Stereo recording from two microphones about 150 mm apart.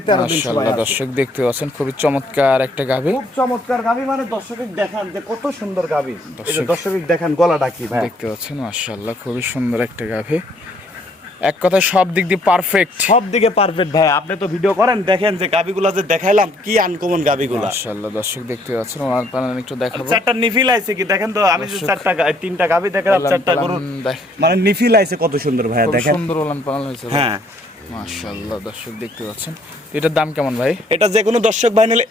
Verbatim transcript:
মাশাআল্লাহ দর্শক দেখতে পাচ্ছেন খুবই চমৎকার একটা গাভী, খুব চমৎকার গাভী, মানে দর্শক দেখান যে কত সুন্দর গাভী, এই যে দর্শক দেখেন গলাটা কি ভাই দেখতে পাচ্ছেন, মাশাআল্লাহ খুবই সুন্দর একটা গাভী, এক কথায় সব দিক দিয়ে পারফেক্ট, সব দিকে পারফেক্ট ভাই। আপনি তো ভিডিও করেন, দেখেন যে গাভীগুলো যে দেখাইলাম কি আনকমন গাভীগুলো, মাশাআল্লাহ দর্শক দেখতে পাচ্ছেন। ওনার পালান একটু দেখাবো, চারটা নিফিল আইছে কি দেখেন তো, আমি যে চারটা তিনটা গাভী দেখালাম, চারটা গরু মানে নিফিল আইছে কত সুন্দর ভাই, দেখেন সুন্দর ওলান পালান হইছে, হ্যাঁ মাশাআল্লাহ দর্শক দেখতে পাচ্ছেন। এটার দাম কেমন ভাই? এটা যে কোনো দর্শক ভাই নিলে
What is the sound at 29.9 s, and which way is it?
Speech, 10° right (ahead or behind).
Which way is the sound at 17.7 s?
15° right (ahead or behind).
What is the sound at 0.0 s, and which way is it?
Speech, 30° left (ahead or behind).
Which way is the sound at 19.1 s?
5° right (ahead or behind).